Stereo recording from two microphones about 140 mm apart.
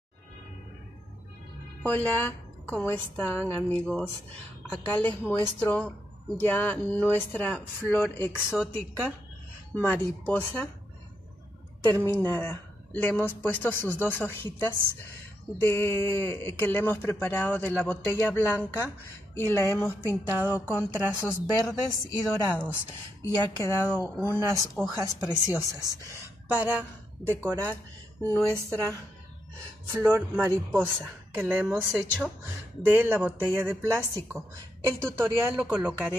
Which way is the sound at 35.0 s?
10° right (ahead or behind).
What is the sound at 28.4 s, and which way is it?
Speech, 20° right (ahead or behind).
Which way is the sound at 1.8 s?
10° left (ahead or behind).